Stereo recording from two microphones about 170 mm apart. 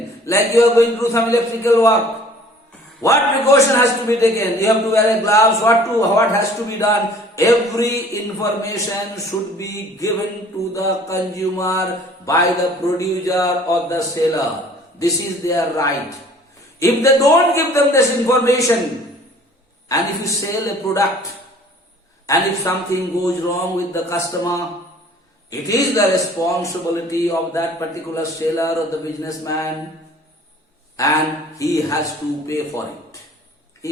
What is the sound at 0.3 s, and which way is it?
A man's voice, 15° left (ahead or behind).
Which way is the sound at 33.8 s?
20° left (ahead or behind).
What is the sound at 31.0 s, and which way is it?
A man's voice, 20° left (ahead or behind).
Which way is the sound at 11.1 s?
15° left (ahead or behind).